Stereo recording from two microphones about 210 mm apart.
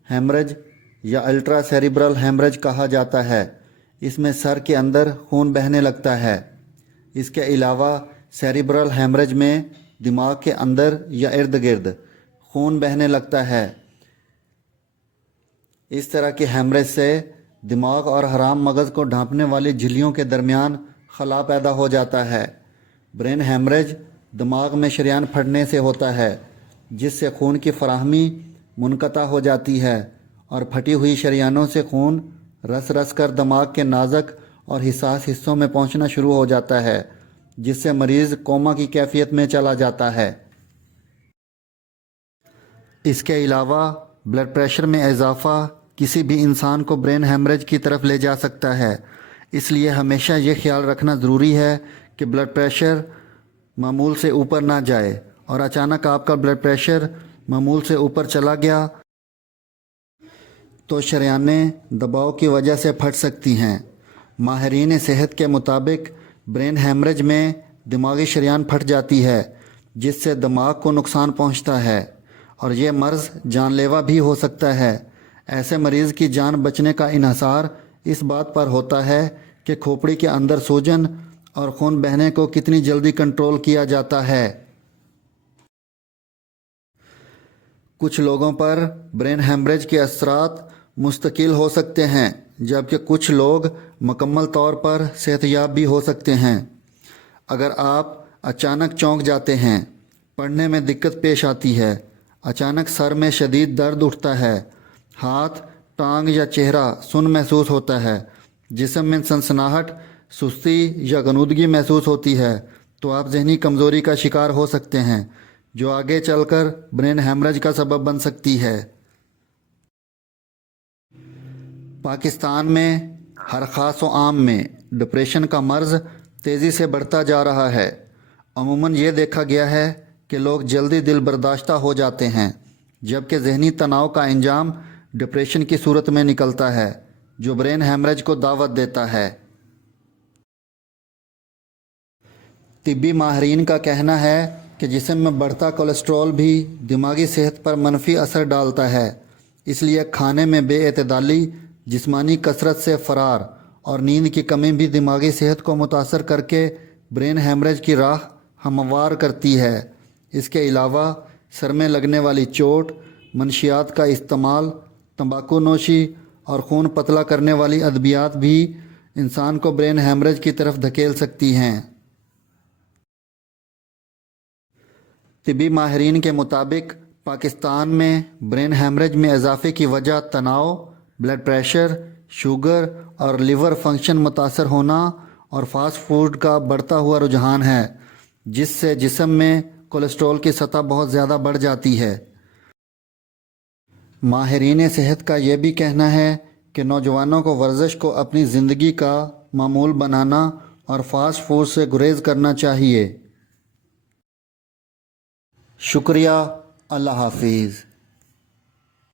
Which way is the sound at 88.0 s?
50° right (ahead or behind).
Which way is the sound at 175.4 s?
50° right (ahead or behind).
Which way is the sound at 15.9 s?
40° right (ahead or behind).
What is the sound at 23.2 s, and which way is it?
A man's voice, 45° right (ahead or behind).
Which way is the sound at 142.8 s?
45° right (ahead or behind).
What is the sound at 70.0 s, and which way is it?
Speech, 50° right (ahead or behind).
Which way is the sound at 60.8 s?
50° right (ahead or behind).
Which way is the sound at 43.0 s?
50° right (ahead or behind).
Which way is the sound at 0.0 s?
40° right (ahead or behind).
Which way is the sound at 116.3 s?
55° right (ahead or behind).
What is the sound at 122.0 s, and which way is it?
Speech, 50° right (ahead or behind).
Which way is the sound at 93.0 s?
55° right (ahead or behind).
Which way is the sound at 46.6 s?
55° right (ahead or behind).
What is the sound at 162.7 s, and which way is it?
A man's voice, 50° right (ahead or behind).